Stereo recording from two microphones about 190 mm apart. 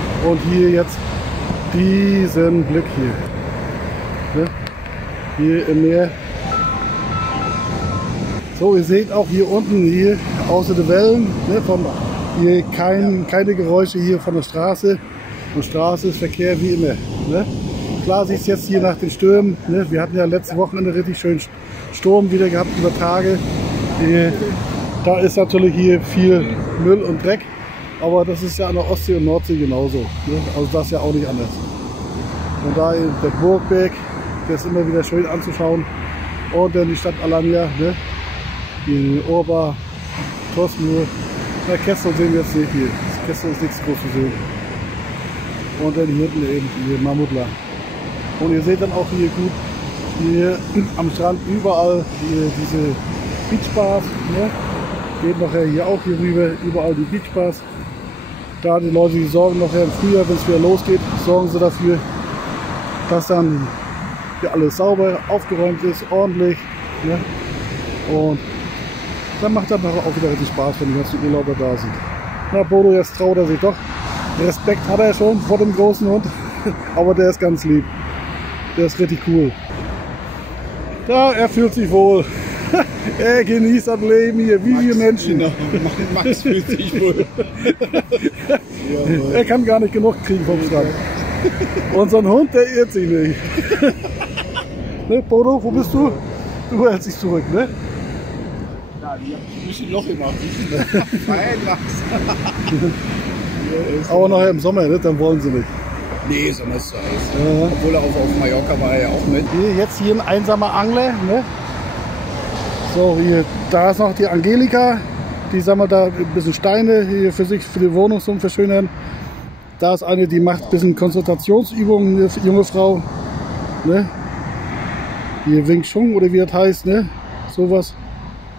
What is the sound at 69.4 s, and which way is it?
Speech, 20° right (ahead or behind).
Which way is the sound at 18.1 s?
15° right (ahead or behind).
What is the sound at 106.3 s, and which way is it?
Speech, 50° right (ahead or behind).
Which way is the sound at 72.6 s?
15° right (ahead or behind).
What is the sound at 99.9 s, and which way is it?
Speech, 50° right (ahead or behind).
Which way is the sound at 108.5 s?
45° right (ahead or behind).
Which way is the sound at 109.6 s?
10° right (ahead or behind).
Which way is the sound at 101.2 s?
60° right (ahead or behind).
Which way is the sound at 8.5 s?
10° right (ahead or behind).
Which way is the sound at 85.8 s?
45° right (ahead or behind).